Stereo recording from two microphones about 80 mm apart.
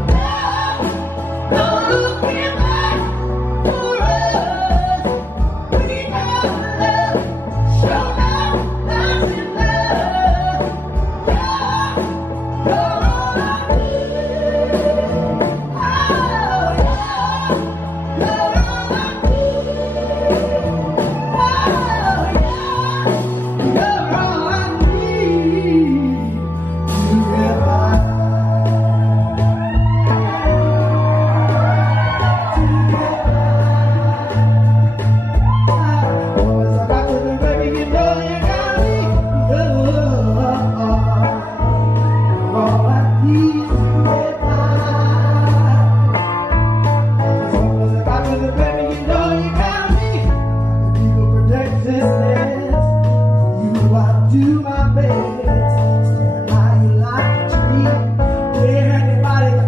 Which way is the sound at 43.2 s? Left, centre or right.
Centre.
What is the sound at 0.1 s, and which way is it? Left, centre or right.
Music, centre.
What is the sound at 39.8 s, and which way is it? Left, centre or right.
Music, centre.